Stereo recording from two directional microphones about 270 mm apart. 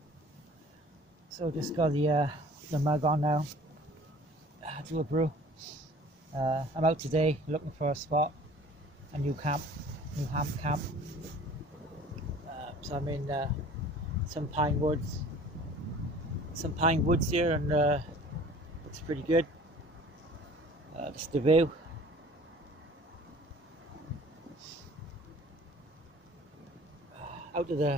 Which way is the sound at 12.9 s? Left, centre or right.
Centre.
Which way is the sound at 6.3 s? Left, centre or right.
Centre.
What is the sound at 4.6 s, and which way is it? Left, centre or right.
Speech, right.